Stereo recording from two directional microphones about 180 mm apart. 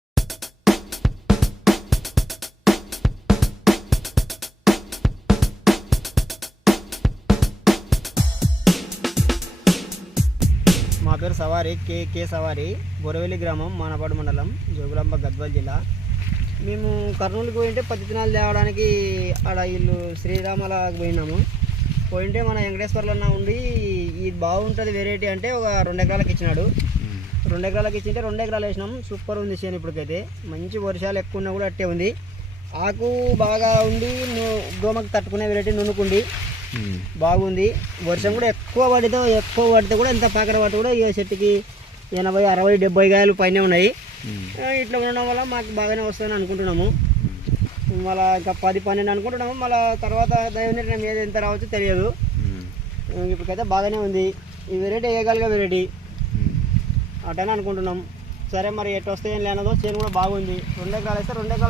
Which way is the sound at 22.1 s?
40° right (ahead or behind).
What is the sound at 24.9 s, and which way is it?
Speech, 90° right.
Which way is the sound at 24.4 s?
40° right (ahead or behind).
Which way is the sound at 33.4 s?
50° right (ahead or behind).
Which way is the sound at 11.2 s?
35° right (ahead or behind).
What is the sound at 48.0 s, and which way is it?
Speech, 45° right (ahead or behind).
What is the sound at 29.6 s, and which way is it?
Speech, 35° right (ahead or behind).